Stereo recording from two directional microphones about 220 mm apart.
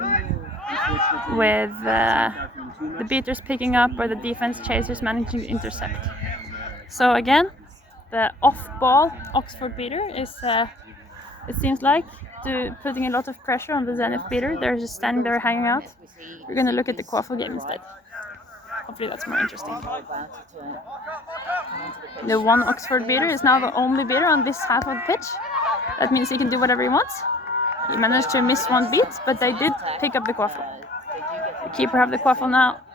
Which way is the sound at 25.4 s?
5° right (ahead or behind).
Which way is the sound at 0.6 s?
5° left (ahead or behind).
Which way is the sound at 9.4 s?
25° left (ahead or behind).